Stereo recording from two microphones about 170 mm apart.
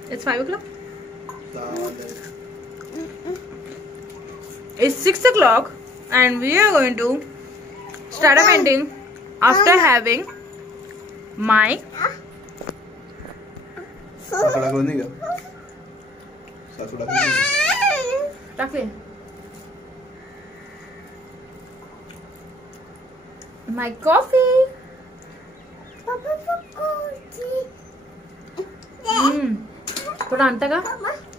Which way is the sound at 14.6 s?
Centre (ahead or behind).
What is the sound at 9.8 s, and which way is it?
A woman's voice, 15° right (ahead or behind).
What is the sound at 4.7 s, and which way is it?
A woman's voice, 20° right (ahead or behind).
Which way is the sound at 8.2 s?
20° right (ahead or behind).